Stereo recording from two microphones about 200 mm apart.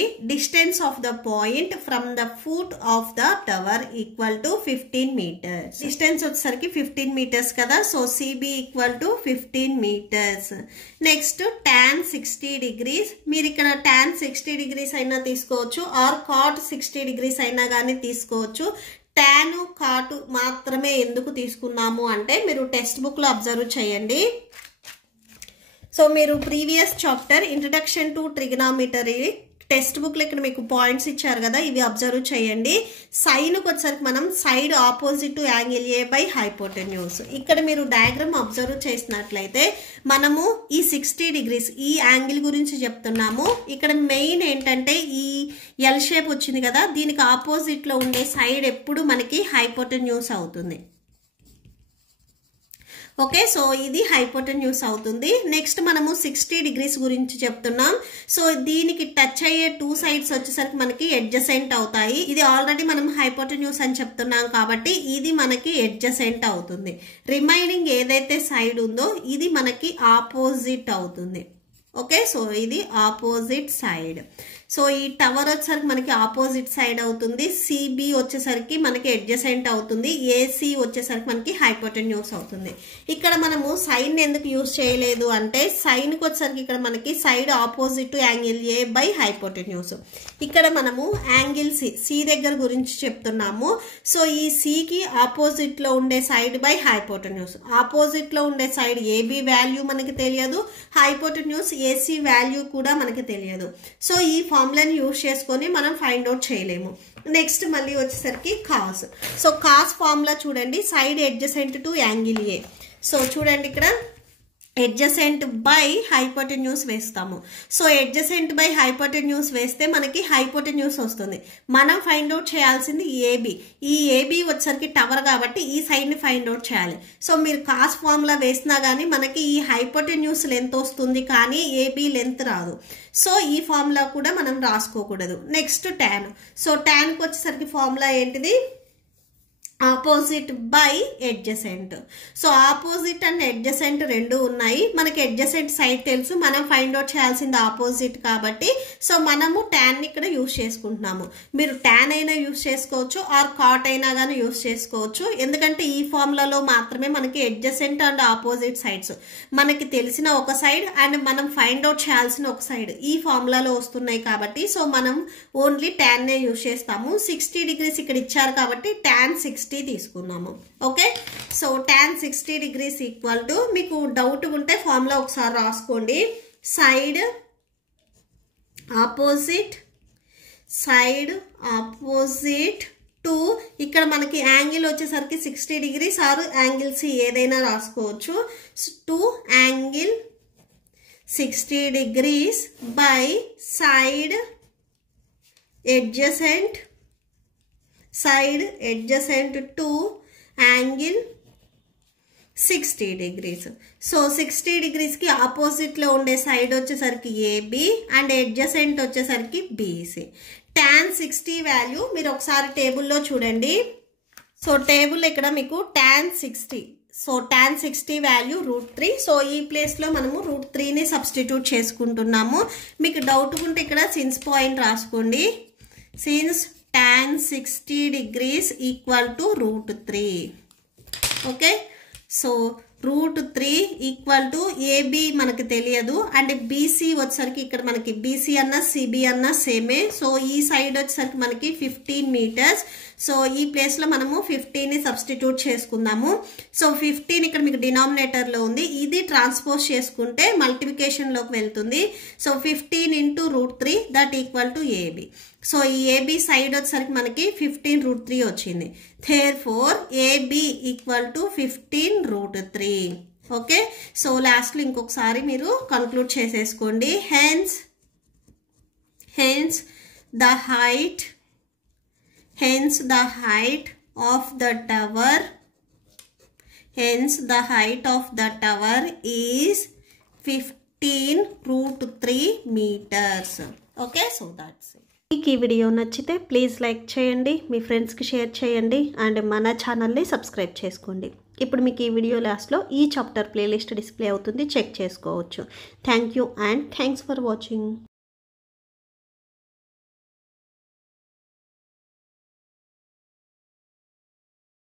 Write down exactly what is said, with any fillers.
distance of the point from the foot of the tower equal to fifteen meters. Distance వచ్చేసరికి fifteen meters కదా. So C B equal to fifteen meters. Next tan sixty degrees. మీరు ఇక్కడ tan sixty degrees అయినా తీసుకోవచ్చు or cot sixty degrees అయినా గాని తీసుకోవచ్చు. tan cot మాత్రమే ఎందుకు తీసుకున్నాము అంటే మీరు టెక్స్ట్ బుక్ లో అబ్జర్వ్ చేయండి. సో మీరు previous chapter introduction to trigonometry text book లో ఇక్కడ మీకు పాయింట్స్ ఇచ్చారు కదా, ఇవి అబ్జర్వ్ చేయండి. సైన్ కు వచ్చేసరికి మనం side opposite to angle A by hypotenuse. ఇక్కడ మీరు డయాగ్రామ్ అబ్జర్వ్ చేసినట్లయితే మనము ఈ సిక్స్టీ డిగ్రీస్ ఈ యాంగిల్ గురించి చెప్తున్నాము. ఇక్కడ మెయిన్ ఏంటంటే ఈ ఎల్ షేప్ వచ్చింది కదా, దీనికి ఆపోజిట్ లో ఉండే సైడ్ ఎప్పుడు మనకి హైపోటెన్యూస్ అవుతుంది. ఓకే, సో ఇది హైపోటెన్యూస్ అవుతుంది. నెక్స్ట్ మనము సిక్స్టీ డిగ్రీస్ గురించి చెప్తున్నాం. సో దీనికి టచ్ అయ్యే టూ సైడ్స్ వచ్చేసరికి మనకి అడ్జసెంట్ అవుతాయి. ఇది ఆల్రెడీ మనం హైపోటెన్యూస్ అని చెప్తున్నాం కాబట్టి ఇది మనకి అడ్జసెంట్ అవుతుంది. రిమైనింగ్ ఏదైతే సైడ్ ఉందో ఇది మనకి ఆపోజిట్ అవుతుంది. ఓకే, సో ఇది ఆపోజిట్ సైడ్. సో ఈ టవర్ వచ్చేసరికి మనకి ఆపోజిట్ సైడ్ అవుతుంది. సిబి వచ్చేసరికి మనకి అడ్జసెంట్ అవుతుంది. ఏసీ వచ్చేసరికి మనకి హైపోటెన్యూస్ అవుతుంది. ఇక్కడ మనము సైన్ ఎందుకు యూజ్ చేయలేదు అంటే సైన్ కి వచ్చేసరికి ఇక్కడ మనకి side opposite angle A by hypotenuse. ఇక్కడ మనము యాంగిల్ సి సి దగ్గర గురించి చెప్తున్నాము. సో ఈ సికి ఆపోజిట్ లో ఉండే సైడ్ బై హైపోటెన్యూస్. ఆపోజిట్ లో ఉండే సైడ్ ఏబి వాల్యూ మనకి తెలియదు, హైపోటెన్యూస్ ఏసీ వాల్యూ కూడా మనకి తెలియదు. సో ఈ ఫార్ములాని యూజ్ చేసుకొని మనం ఫైండ్ అవుట్ చేయలేము. నెక్స్ట్ మళ్ళీ వచ్చేసరికి కాస్. సో కాస్ ఫార్ములా చూడండి, side adjacent to angle A. So చూడండి ఇక్కడ అడ్జసెంట్ బై హైపోటెన్యూస్ వేస్తాము. సో అడ్జసెంట్ బై హైపోటెన్యూస్ వేస్తే మనకి హైపోటెన్యూస్ వస్తుంది. మనం ఫైండ్ అవుట్ చేయాల్సింది ఏబి. ఈ ఏబి వచ్చేసరికి టవర్ కాబట్టి ఈ సైడ్ ని ఫైండ్ అవుట్ చేయాలి. సో మీరు కాస్ ఫార్ములా వేసినా గానీ మనకి ఈ హైపోటెన్యూస్ లెంత్ వస్తుంది కానీ ఏబి లెంత్ రాదు. సో ఈ ఫార్ములా కూడా మనం రాసుకోకూడదు. Next tan. సో టాన్ కి వచ్చేసరికి ఫార్ములా ఏంటిది? Opposite by adjacent. So opposite and adjacent రెండు ఉన్నాయి. మనకి అడ్జసెంట్ సైడ్ తెలుసు, మనం ఫైండ్ అవుట్ చేయాల్సింది ఆపోజిట్ కాబట్టి సో మనము టాన్ ఇక్కడ యూజ్ చేసుకుంటున్నాము. మీరు టాన్ అయినా యూజ్ చేసుకోవచ్చు ఆర్ కాట్ అయినా కానీ యూజ్ చేసుకోవచ్చు. ఎందుకంటే ఈ ఫార్ములాలో మాత్రమే మనకి అడ్జసెంట్ అండ్ ఆపోజిట్ సైడ్స్ మనకి తెలిసిన ఒక సైడ్ అండ్ మనం ఫైండ్ అవుట్ చేయాల్సిన ఒక సైడ్ ఈ ఫార్ములాలో వస్తున్నాయి కాబట్టి సో మనం ఓన్లీ tan నే యూజ్ చేస్తాము. సిక్స్టీ డిగ్రీస్ ఇక్కడ ఇచ్చారు కాబట్టి tan సిక్స్టీ తీసుకున్నాము. Okay, so tan sixty degrees equal to, మీకు డౌట్ ఉంటే ఫార్ములా ఒకసారి రాసుకోండి, side opposite side opposite to, ఇక్కడ మనకి యాంగిల్ వచ్చేసరికి సిక్స్టీ డిగ్రీస్ ఆరు యాంగిల్స్ ఏదైనా రాసుకోవచ్చు. To angle sixty degrees by side adjacent side adjacent to angle sixty degrees. So sixty degrees కి ఆపోజిట్ లో ఉండే సైడ్ వచ్చేసరికి ఏబి అండ్ అడ్జసెంట్ వచ్చేసరికి బీసీ. tan సిక్స్టీ వాల్యూ మీరు ఒకసారి టేబుల్లో చూడండి. సో టేబుల్ ఇక్కడ మీకు tan sixty, so tan sixty value root three. So ఈ ప్లేస్లో మనము రూట్ త్రీని సబ్స్టిట్యూట్ చేసుకుంటున్నాము. మీకు డౌట్ ఉంటే ఇక్కడ సిన్స్ పాయింట్ రాసుకోండి. Since tan sixty degrees equal to root three. Okay, so root three equal to AB మనకి తెలియదు అండ్ బీసీ వచ్చేసరికి ఇక్కడ మనకి బీసీ అన్న సిబి అన్న సేమే. సో ఈ సైడ్ వచ్చేసరికి మనకి ఫిఫ్టీన్ మీటర్స్. సో ఈ ప్లేస్లో మనము ఫిఫ్టీన్ని సబ్స్టిట్యూట్ చేసుకుందాము. సో ఫిఫ్టీన్ ఇక్కడ మీకు డినామినేటర్లో ఉంది, ఇది ట్రాన్స్పోజ్ చేసుకుంటే మల్టిప్లికేషన్లోకి వెళ్తుంది. So fifteen into root three that equal to AB. So ఈ ఏబి సైడ్ వచ్చేసరికి మనకి ఫిఫ్టీన్ రూట్ త్రీ వచ్చింది. Therefore AB equal to fifteen root three. Okay, so లాస్ట్లో ఇంకొకసారి మీరు కన్క్లూడ్ చేసేసుకోండి. Hence hence the height hence the height of the tower hence the height of the tower is fifteen root three metres. Okay, so that's it. మీకు ఈ video నచ్చితే please like చేయండి, మీ ఫ్రెండ్స్కి share చేయండి అండ్ మన ఛానల్ని subscribe చేసుకోండి. ఇప్పుడు మీకు ఈ వీడియో లాస్ట్లో ఈ చాప్టర్ ప్లేలిస్ట్ డిస్ప్లే అవుతుంది, చెక్ చేసుకోవచ్చు. Thank you and thanks for watching.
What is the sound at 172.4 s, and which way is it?
A woman's voice, 40° left (ahead or behind).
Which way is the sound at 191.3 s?
50° left (ahead or behind).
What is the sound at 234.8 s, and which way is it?
A woman's voice, 50° left (ahead or behind).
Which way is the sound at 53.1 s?
45° left (ahead or behind).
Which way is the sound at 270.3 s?
55° left (ahead or behind).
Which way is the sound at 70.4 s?
40° left (ahead or behind).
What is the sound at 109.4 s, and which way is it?
A woman's voice, 25° left (ahead or behind).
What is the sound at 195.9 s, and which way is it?
A woman's voice, 50° left (ahead or behind).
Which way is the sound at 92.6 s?
40° left (ahead or behind).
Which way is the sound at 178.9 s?
55° left (ahead or behind).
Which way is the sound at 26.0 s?
25° left (ahead or behind).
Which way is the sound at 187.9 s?
60° left (ahead or behind).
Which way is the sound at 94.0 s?
30° left (ahead or behind).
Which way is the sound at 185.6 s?
45° left (ahead or behind).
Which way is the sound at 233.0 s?
55° left (ahead or behind).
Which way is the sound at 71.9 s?
45° left (ahead or behind).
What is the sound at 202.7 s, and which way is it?
A woman's voice, 45° left (ahead or behind).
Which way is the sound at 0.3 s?
35° left (ahead or behind).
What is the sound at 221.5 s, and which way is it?
Speech, 55° left (ahead or behind).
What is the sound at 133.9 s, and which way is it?
A woman's voice, 40° left (ahead or behind).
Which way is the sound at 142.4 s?
35° left (ahead or behind).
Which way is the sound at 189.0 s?
45° left (ahead or behind).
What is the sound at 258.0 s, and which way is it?
Speech, 50° left (ahead or behind).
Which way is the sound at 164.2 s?
40° left (ahead or behind).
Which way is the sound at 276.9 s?
50° left (ahead or behind).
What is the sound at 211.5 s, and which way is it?
A woman's voice, 40° left (ahead or behind).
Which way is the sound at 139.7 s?
40° left (ahead or behind).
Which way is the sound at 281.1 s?
50° left (ahead or behind).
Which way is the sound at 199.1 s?
50° left (ahead or behind).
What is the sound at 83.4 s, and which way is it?
A woman's voice, 30° left (ahead or behind).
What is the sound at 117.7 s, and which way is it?
A woman's voice, 35° left (ahead or behind).